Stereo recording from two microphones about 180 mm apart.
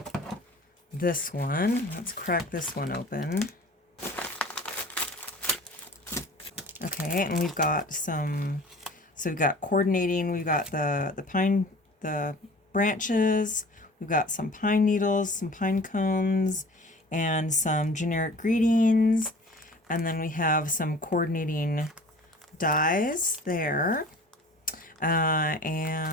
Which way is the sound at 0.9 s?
50° left (ahead or behind).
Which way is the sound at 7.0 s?
55° left (ahead or behind).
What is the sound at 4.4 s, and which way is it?
Crumpling, 5° left (ahead or behind).